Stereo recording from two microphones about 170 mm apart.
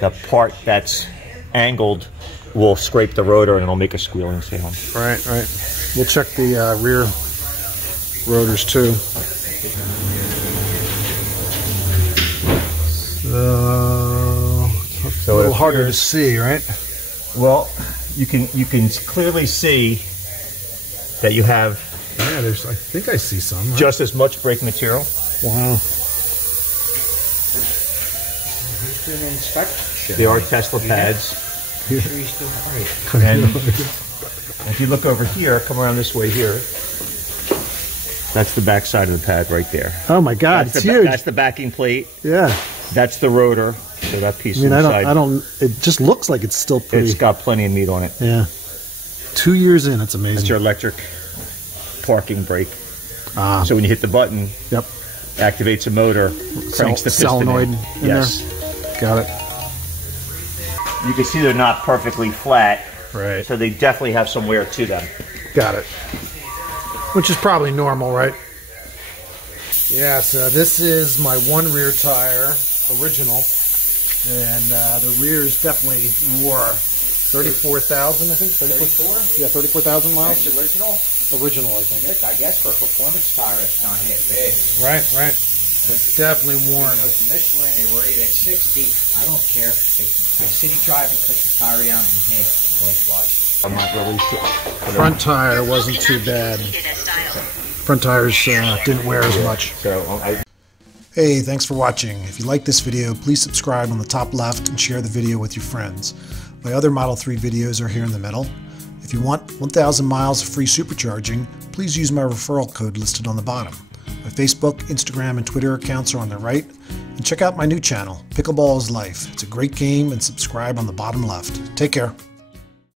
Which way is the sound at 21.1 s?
60° left (ahead or behind).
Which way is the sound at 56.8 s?
50° right (ahead or behind).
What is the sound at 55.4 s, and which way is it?
Speech, 75° right (ahead or behind).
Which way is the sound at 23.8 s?
55° left (ahead or behind).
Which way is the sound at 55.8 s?
60° right (ahead or behind).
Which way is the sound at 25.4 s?
10° left (ahead or behind).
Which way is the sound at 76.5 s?
Centre (ahead or behind).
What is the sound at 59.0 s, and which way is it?
Speech, 20° right (ahead or behind).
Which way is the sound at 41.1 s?
55° right (ahead or behind).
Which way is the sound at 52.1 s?
65° right (ahead or behind).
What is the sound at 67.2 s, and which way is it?
Speech, 10° right (ahead or behind).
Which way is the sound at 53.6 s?
65° right (ahead or behind).